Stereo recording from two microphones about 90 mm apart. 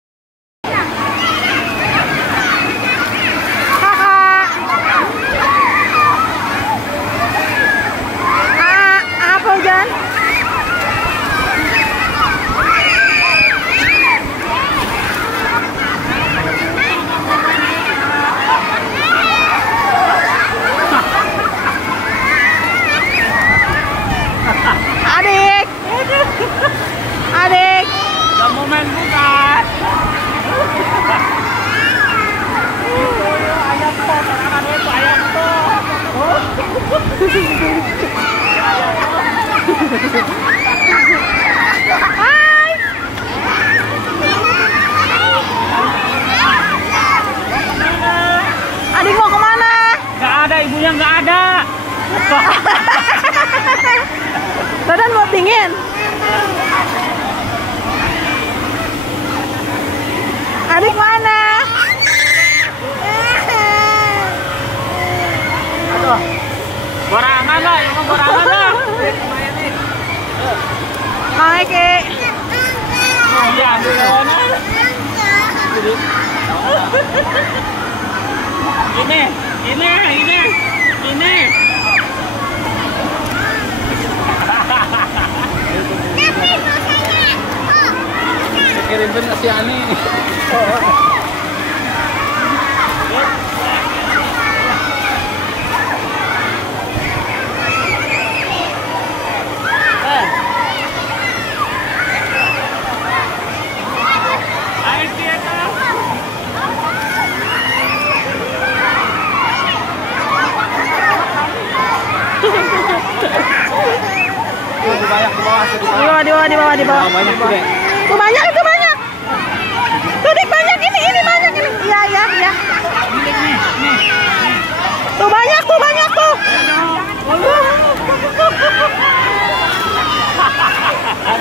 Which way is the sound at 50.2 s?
20° right (ahead or behind).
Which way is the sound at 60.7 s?
30° right (ahead or behind).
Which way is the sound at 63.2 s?
25° right (ahead or behind).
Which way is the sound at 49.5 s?
Centre (ahead or behind).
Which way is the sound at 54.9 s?
15° right (ahead or behind).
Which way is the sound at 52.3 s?
15° right (ahead or behind).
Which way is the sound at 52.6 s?
5° right (ahead or behind).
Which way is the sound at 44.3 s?
35° right (ahead or behind).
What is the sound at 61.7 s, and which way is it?
Horse, 40° right (ahead or behind).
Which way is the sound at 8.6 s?
10° left (ahead or behind).